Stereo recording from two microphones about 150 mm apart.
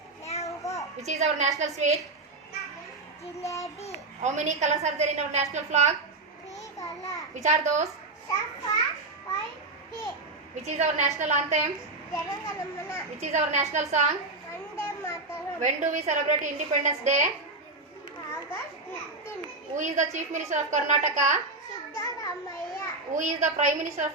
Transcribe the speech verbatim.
Mango. Which is our national sweet? Jalebi. How many colors are there in our national flag? Three colors. Which are those? Saffron, white, pink. Which is our national anthem? Jaranganamana. Which is our national song? Vande Mataram. When do we celebrate Independence Day? August fifteenth. Who is the Chief Minister of Karnataka? Siddaramaiah. Who is the Prime Minister of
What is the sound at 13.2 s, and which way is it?
A woman's voice, 50° right (ahead or behind).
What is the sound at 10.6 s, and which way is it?
A woman's voice, 50° right (ahead or behind).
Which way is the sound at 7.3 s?
50° right (ahead or behind).